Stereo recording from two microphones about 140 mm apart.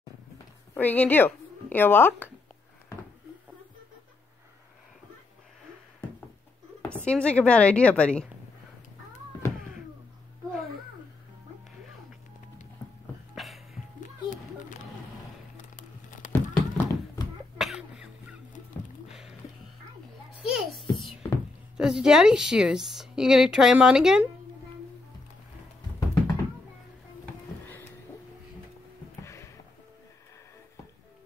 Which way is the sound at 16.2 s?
70° left (ahead or behind).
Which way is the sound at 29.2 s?
20° left (ahead or behind).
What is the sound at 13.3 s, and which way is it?
Music, centre (ahead or behind).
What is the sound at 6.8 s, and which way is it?
Speech, 10° left (ahead or behind).